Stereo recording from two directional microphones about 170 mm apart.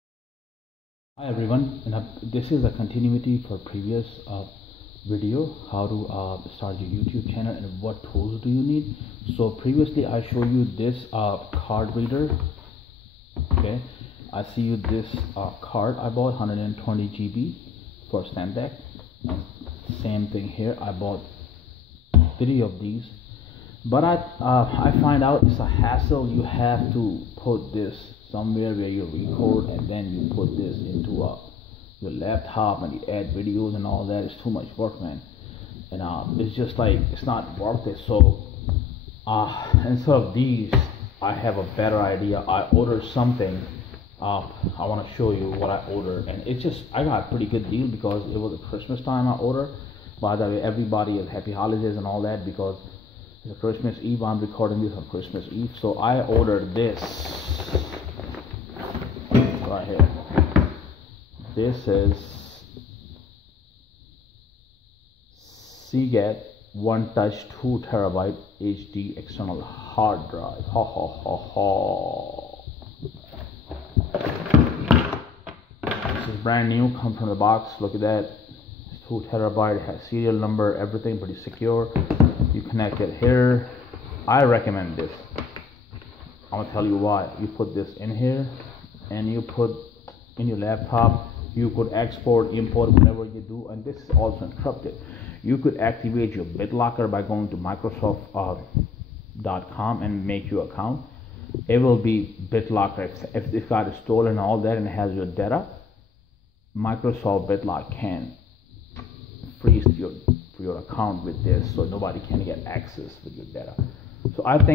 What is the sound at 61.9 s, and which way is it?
Speech, 25° left (ahead or behind).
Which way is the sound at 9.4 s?
35° left (ahead or behind).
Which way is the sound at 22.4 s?
30° left (ahead or behind).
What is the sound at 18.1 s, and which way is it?
Speech, 30° left (ahead or behind).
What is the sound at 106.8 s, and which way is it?
A man's voice, 10° left (ahead or behind).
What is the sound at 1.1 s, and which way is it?
Speech, 30° left (ahead or behind).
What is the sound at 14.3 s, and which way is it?
Speech, 30° left (ahead or behind).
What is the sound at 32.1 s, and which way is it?
Speech, 35° left (ahead or behind).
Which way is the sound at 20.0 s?
30° left (ahead or behind).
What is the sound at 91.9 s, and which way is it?
A man's voice, 20° left (ahead or behind).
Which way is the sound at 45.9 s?
35° left (ahead or behind).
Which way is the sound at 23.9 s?
25° left (ahead or behind).